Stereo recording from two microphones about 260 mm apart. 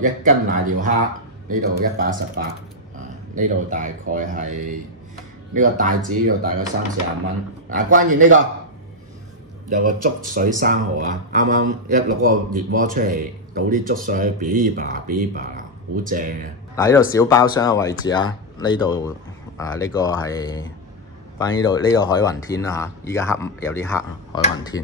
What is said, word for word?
一斤瀨尿蝦呢度一百一十八，啊呢度大概係呢個帶子要大概三四十蚊。啊，關鍵呢、呢個有個竹水生蠔啊，啱啱一攞嗰個熱鍋出嚟，倒啲竹水，嗶吧嗶吧，好正嘅。嗱呢度小包廂嘅位置啊，呢度啊呢、呢個係翻呢度呢個海雲天啦嚇，依家黑有啲黑海雲天。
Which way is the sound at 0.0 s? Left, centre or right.
Right.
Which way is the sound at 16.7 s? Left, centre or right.
Centre.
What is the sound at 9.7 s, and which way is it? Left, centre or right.
Speech, right.